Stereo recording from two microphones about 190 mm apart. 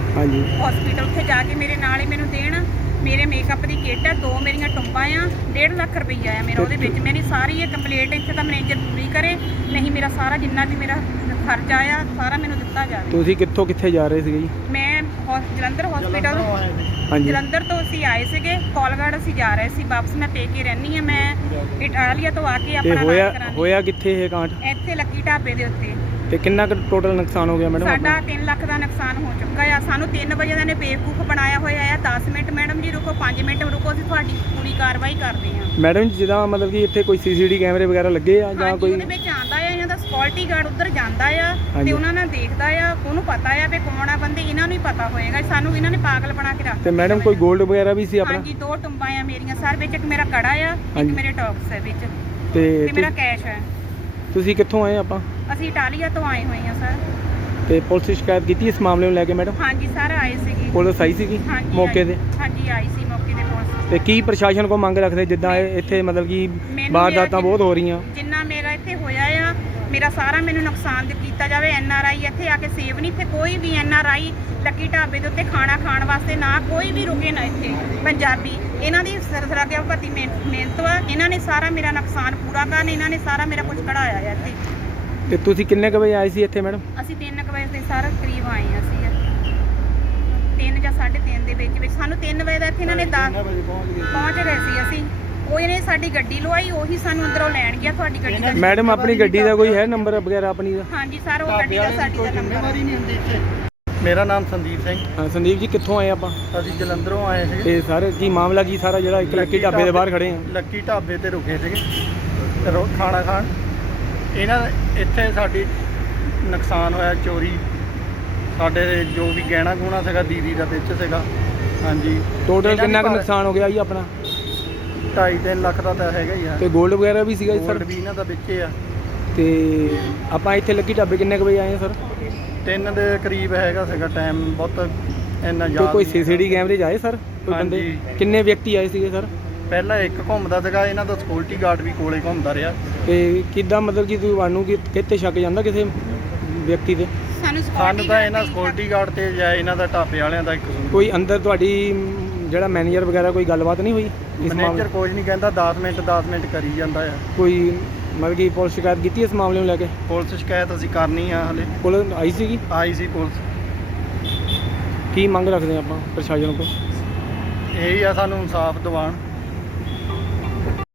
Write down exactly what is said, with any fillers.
ਹਾਂਜੀ ਹਸਪੀਟਲ ਉੱਥੇ ਜਾ ਕੇ ਮੇਰੇ ਨਾਲ ਹੀ ਮੈਨੂੰ ਦੇਣ। ਮੇਰੇ ਮੇਕਅਪ ਦੀ ਕਿੱਟ ਹੈ, ਦੋ ਮੇਰੀਆਂ ਟੁੰਬਾਂ ਆ, ਡੇਢ ਲੱਖ ਰੁਪਈਆ ਆ ਮੇਰਾ ਉਹਦੇ ਵਿੱਚ। ਮੇਰੀ ਸਾਰੀ ਇਹ ਕੰਪਲੀਟ ਇੱਥੇ ਤਾਂ ਮੈਨੇਜਰ ਪੂਰੀ ਕਰੇ, ਨਹੀਂ ਮੇਰਾ ਸਾਰਾ ਜਿੰਨਾ ਵੀ ਮੇਰਾ ਖਰਚਾ ਆ ਸਾਰਾ ਮੈਨੂੰ ਦਿੱਤਾ ਜਾਵੇ। ਤੁਸੀਂ ਕਿੱਥੋਂ ਕਿੱਥੇ ਜਾ ਰਹੇ ਸੀਗੇ ਜੀ? ਮੈਂ ਜਲੰਧਰ ਹਸਪੀਟਲ, ਜਲੰਧਰ ਤੋਂ ਅਸੀਂ ਆਏ ਸੀਗੇ, ਕੋਲਗੜ ਅਸੀਂ ਜਾ ਰਹੇ ਸੀ ਵਾਪਸ। ਮੈਂ ਪੇਕੇ ਰਹਿੰਦੀ ਹਾਂ, ਮੈਂ ਇਟਾਲੀਆ ਤੋਂ ਆ ਕੇ ਆਪਣਾ ਹੋਇਆ ਹੋਇਆ ਕਿੱਥੇ ਇਹ ਕਾਂਡ? ਇੱਥੇ ਲੱਕੀ ਢਾਬੇ ਦੇ ਉੱਤੇ। ਤੇ ਕਿੰਨਾ ਕੁ ਟੋਟਲ ਨੁਕਸਾਨ ਹੋ ਗਿਆ ਮੈਡਮ? ਸਾਡਾ ਤਿੰਨ ਲੱਖ ਦਾ ਨੁਕਸਾਨ ਹੋ ਚੁੱਕਾ ਆ। ਸਾਨੂੰ ਤਿੰਨ ਵਜੇ ਦਾ ਨੇ ਬੇਵਕੂਫ ਬਣਾਇਆ ਹੋਇਆ ਆ। ਦਸ ਮਿੰਟ ਮੈਡਮ ਜੀ ਰੁਕੋ, ਪੰਜ ਮਿੰਟ ਰੁਕੋ, ਅਸੀਂ ਤੁਹਾਡੀ ਪੂਰੀ ਕਾਰਵਾਈ ਕਰਦੇ ਹਾਂ। ਮੈਡਮ ਜੀ ਜਿੱਦਾਂ ਮਤਲਬ ਕਿ ਇੱਥੇ ਕੋਈ ਸੀਸੀਟੀ ਕੈਮਰੇ ਵਗੈਰਾ ਲੱਗੇ ਆ ਜਾਂ ਕੋਈ? ਉਹਦੇ ਵਿੱਚ ਆਉਂਦਾ ਆ, ਇਹਨਾਂ ਦਾ ਸਿਕਿਉਰਿਟੀ ਗਾਰਡ ਉੱਧਰ ਜਾਂਦਾ ਆ ਤੇ ਉਹਨਾਂ ਨਾਲ ਦੇਖਦਾ ਆ, ਉਹਨੂੰ ਪਤਾ ਆ ਵੀ ਕੌਣ ਆ ਬੰਦੇ, ਇਹਨਾਂ ਨੂੰ ਹੀ ਪਤਾ ਹੋਏਗਾ। ਸਾਨੂੰ ਇਹਨਾਂ ਨੇ ਪਾਗਲ ਬਣਾ ਕੇ ਰੱਖਿਆ। ਤੇ ਮੈਡਮ ਕੋਈ ਗੋਲਡ ਵਗੈਰਾ ਵੀ ਸੀ ਆਪਣਾ? ਹਾਂਜੀ ਦੋ ਟੁੰਬਾਂ ਆ ਮੇਰੀਆਂ ਸਰ ਵਿੱਚ, ਇੱਕ ਮੇਰਾ ਕੜਾ ਆ, ਇੱਕ ਮੇਰੇ ਟੌਪਸ ਹੈ ਵਿੱਚ ਤੇ ਮੇਰਾ ਕੈਸ਼ ਹੈ। ਤੁਸੀਂ ਕਿੱਥੋਂ ਆਏ? ਆਪਾਂ ਅਸੀਂ ਇਟਾਲੀਆ ਤੋਂ ਆਏ ਹੋਏ ਹਾਂ ਸਰ। ਤੇ ਪੁਲਿਸ ਸ਼ਿਕਾਇਤ ਕੀਤੀ ਇਸ ਮਾਮਲੇ ਨੂੰ ਲੈ ਕੇ ਮੈਡਮ? ਹਾਂਜੀ ਸਰ ਆਏ ਸੀਗੀ, ਪੁਲਿਸ ਆਈ ਸੀਗੀ ਮੌਕੇ ਤੇ? ਹਾਂਜੀ ਆਈ ਸੀ ਮੌਕੇ ਤੇ ਪੁਲਿਸ। ਤੇ ਕੀ ਪ੍ਰਸ਼ਾਸਨ ਕੋ ਮੰਗ ਰੱਖਦੇ ਜਿੱਦਾਂ ਇੱਥੇ ਮਤਲਬ ਕਿ ਵਾਰਦਾਤਾਂ ਬਹੁਤ ਹੋ ਰਹੀਆਂ? ਜਿੰਨਾ ਮੇਰਾ ਇੱਥੇ ਹੋਇਆ ਆ ਮੇਰਾ ਸਾਰਾ ਮੈਨੂੰ ਨੁਕਸਾਨ ਕੀਤਾ ਜਾਵੇ। ਐਨ ਆਰ ਆਈ ਇੱਥੇ ਆ ਕੇ ਸੇਵ ਨਹੀਂ, ਇੱਥੇ ਕੋਈ ਵੀ ਐਨ ਆਰ ਆਈ ਲੱਕੀ ਢਾਬੇ ਦੇ ਉੱਤੇ ਖਾਣਾ ਖਾਣ ਵਾਸਤੇ ਨਾ ਕੋਈ ਵੀ ਰੁਕੇ ਨਾ ਇੱਥੇ ਪੰਜਾਬੀ। ਇਹਨਾਂ ਦੀ ਸਰਸਰਾ ਕੇ ਭਤੀ ਮਿਹਨਤ ਵਾ, ਇਹਨਾਂ ਨੇ ਸਾਰਾ ਮੇਰਾ ਨੁਕਸਾਨ ਪੂਰਾ ਕਰਨ, ਇਹਨਾਂ ਨੇ ਸਾਰਾ ਮੇਰਾ ਕੁਝ ਕਢਾਇਆ ਆ ਇੱਥੇ। ਤੇ ਤੁਸੀਂ ਕਿੰਨੇ ਕੁ ਵਜੇ ਆਏ ਸੀ ਇੱਥੇ ਮੈਡਮ? ਅਸੀਂ ਤਿੰਨ ਕੁ ਵਜੇ ਦੇ ਸਾਰਾ ਕਰੀਬ ਆਏ ਹਾਂ ਅਸੀਂ, ਤਿੰਨ ਜਾਂ ਸਾਢੇ ਤਿੰਨ ਦੇ ਵਿੱਚ ਵਿੱਚ। ਸਾਨੂੰ ਤਿੰਨ ਵਜੇ ਦਾ ਇੱਥੇ ਇਹਨਾਂ ਨੇ ਦਸ ਪਹੁੰਚ ਗਏ ਸੀ ਅਸੀਂ। ਉਹ ਇਹਨੇ ਸਾਡੀ ਗੱਡੀ ਲਵਾਈ, ਉਹੀ ਸਾਨੂੰ ਅੰਦਰੋਂ ਲੈਣ ਗਿਆ। ਤੁਹਾਡੀ ਗੱਡੀ ਦਾ ਮੈਡਮ ਆਪਣੀ ਗੱਡੀ ਦਾ ਕੋਈ ਹੈ ਨੰਬਰ ਵਗੈਰਾ ਆਪਣੀ ਦਾ? ਹਾਂਜੀ ਸਰ ਉਹ ਗੱਡੀ ਦਾ ਸਾਡੀ ਦਾ ਨੰਬਰ। ਮੇਰਾ ਨਾਮ ਸੰਦੀਪ ਸਿੰਘ। ਹਾਂ ਸੰਦੀਪ ਜੀ ਕਿੱਥੋਂ ਆਏ ਆਪਾਂ? ਅਸੀਂ ਜਲੰਧਰੋਂ ਆਏ ਸੀ। ਤੇ ਸਰ ਕੀ ਮਾਮਲਾ ਕੀ ਸਾਰਾ ਜਿਹੜਾ ਇੱਕ ਲੱਕੀ ਢਾਬੇ ਦੇ ਬਾਹਰ ਖੜੇ ਆ? ਲੱਕੀ ਢਾਬੇ ਤੇ ਰੁਕੇ ਸੀਗੇ ਖਾਣਾ ਖਾਣ। ਇਹਨਾਂ ਇੱਥੇ ਸਾਡੀ ਨੁਕਸਾਨ ਹੋਇਆ, ਚੋਰੀ ਸਾਡੇ ਜੋ ਵੀ ਗਹਿਣਾ ਗੁਣਾ ਸੀਗਾ ਦੀਦੀ ਦਾ ਵਿੱਚ ਸੀਗਾ। ਹਾਂਜੀ ਟੋਟਲ ਕਿੰਨਾ ਕੁ ਨੁਕਸਾਨ ਹੋ ਗਿਆ ਜੀ ਆਪਣਾ? ਢਾਈ ਤਿੰਨ ਲੱਖ ਦਾ ਤਾਂ ਹੈਗਾ ਹੀ ਆ। ਤੇ ਗੋਲਡ ਵਗੈਰਾ ਵੀ ਸੀਗਾ ਜੀ ਸਰ? ਵੀ ਇਹਨਾਂ ਦਾ ਵਿੱਚ ਆ। ਤੇ ਆਪਾਂ ਇੱਥੇ ਲੱਕੀ ਢਾਬੇ ਕਿੰਨੇ ਕੁ ਵਜੇ ਆਏ ਸਰ? ਤਿੰਨ ਦੇ ਕਰੀਬ ਹੈਗਾ ਸੀਗਾ ਟਾਈਮ, ਬਹੁਤ ਇੰਨਾ ਜ਼ਿਆਦਾ। ਕੋਈ ਸੀਸੀਟੀ ਕੈਮਰੇ 'ਚ ਆਏ ਸਰ ਕੋਈ ਬੰਦੇ? ਕਿੰਨੇ ਵਿਅਕਤੀ ਆਏ ਸੀਗੇ ਸਰ? ਪਹਿਲਾਂ ਇੱਕ ਘੁੰਮਦਾ ਸੀਗਾ, ਇਹਨਾਂ ਦਾ ਸਿਕਿਉਰਿਟੀ ਗਾਰਡ ਵੀ ਕੋਲੇ ਘੁੰਮਦਾ ਰਿਹਾ। ਤੇ ਕਿੱਦਾਂ ਮਤਲਬ ਕਿ ਤੁਹਾਨੂੰ ਕਿੱਥੇ ਸ਼ੱਕ ਜਾਂਦਾ ਕਿਸੇ ਵਿਅਕਤੀ ਤੇ? ਸਾਨੂੰ ਤਾਂ ਇਹਨਾਂ ਸਿਕਿਉਰਿਟੀ ਗਾਰਡ ਤੇ ਜਾਂ ਇਹਨਾਂ ਦਾ ਢਾਬੇ ਵਾਲਿਆਂ ਦਾ ਇੱਕ ਕੋਈ ਅੰਦਰ ਤੁਹਾਡੀ ਜਿਹੜਾ ਮੈਨੇਜਰ ਵਗੈਰਾ ਕੋਈ ਗੱਲਬਾਤ ਨਹੀਂ ਹੋਈ? ਮੈਨੇਜਰ ਕੁਝ ਨਹੀਂ ਕਹਿੰਦਾ, ਦਸ ਮਿੰਟ ਦਸ ਮਿੰਟ ਕਰੀ ਜਾਂਦਾ ਆ। ਕੋਈ ਮਤਲਬ ਕਿ ਪੁਲਿਸ ਸ਼ਿਕਾਇਤ ਕੀਤੀ ਇਸ ਮਾਮਲੇ ਨੂੰ ਲੈ ਕੇ? ਪੁਲਿਸ ਸ਼ਿਕਾਇਤ ਅਸੀਂ ਕਰਨੀ ਆ ਹਲੇ। ਪੁਲਿਸ ਆਈ ਸੀਗੀ? ਆਈ ਸੀ ਪੁਲਿਸ। ਕੀ ਮੰਗ ਰੱਖਦੇ ਆਪਾਂ ਪ੍ਰਸ਼ਾਸਨ ਕੋਲ? ਇਹੀ ਆ ਸਾਨੂੰ ਇਨਸਾਫ ਦਿਵਾਉਣ।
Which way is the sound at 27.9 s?
10° left (ahead or behind).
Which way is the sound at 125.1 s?
10° left (ahead or behind).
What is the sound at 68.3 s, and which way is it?
Speech, 5° left (ahead or behind).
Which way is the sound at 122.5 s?
10° left (ahead or behind).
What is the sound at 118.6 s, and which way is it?
Speech, centre (ahead or behind).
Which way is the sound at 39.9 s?
10° left (ahead or behind).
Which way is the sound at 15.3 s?
5° left (ahead or behind).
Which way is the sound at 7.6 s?
60° left (ahead or behind).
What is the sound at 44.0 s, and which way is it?
Speech, 10° left (ahead or behind).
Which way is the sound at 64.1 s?
10° right (ahead or behind).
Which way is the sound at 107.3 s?
10° left (ahead or behind).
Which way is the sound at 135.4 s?
10° left (ahead or behind).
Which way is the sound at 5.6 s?
Centre (ahead or behind).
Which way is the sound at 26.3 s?
5° right (ahead or behind).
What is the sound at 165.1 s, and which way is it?
Speech, centre (ahead or behind).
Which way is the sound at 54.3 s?
5° right (ahead or behind).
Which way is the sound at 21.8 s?
5° left (ahead or behind).